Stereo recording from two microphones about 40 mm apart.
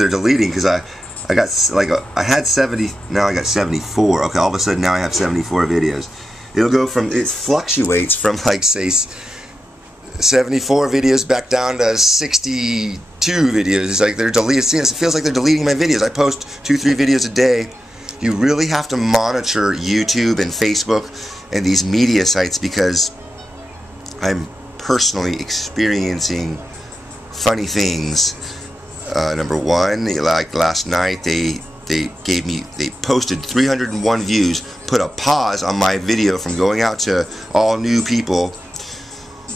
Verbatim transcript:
they're deleting because I I got like a, I had seventy, now I got seventy-four. Okay, all of a sudden now I have seventy-four videos. It'll go from, it fluctuates from like say seventy-four videos back down to sixty-two videos. It's like they're deleting. It feels like they're deleting my videos. I post two, three videos a day. You really have to monitor YouTube and Facebook and these media sites because I'm personally experiencing funny things. Uh, number one, like last night, they they gave me, they posted three hundred one views, put a pause on my video from going out to all new people.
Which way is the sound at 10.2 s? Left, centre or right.
Centre.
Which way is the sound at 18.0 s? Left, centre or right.
Centre.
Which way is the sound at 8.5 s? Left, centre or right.
Centre.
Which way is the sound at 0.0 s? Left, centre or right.
Centre.